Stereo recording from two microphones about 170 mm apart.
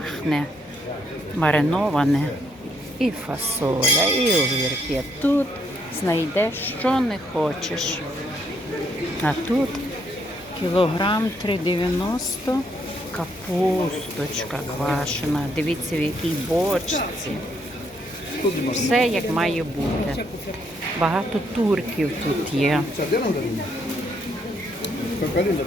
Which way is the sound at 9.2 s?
10° left (ahead or behind).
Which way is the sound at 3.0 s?
10° right (ahead or behind).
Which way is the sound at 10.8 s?
25° left (ahead or behind).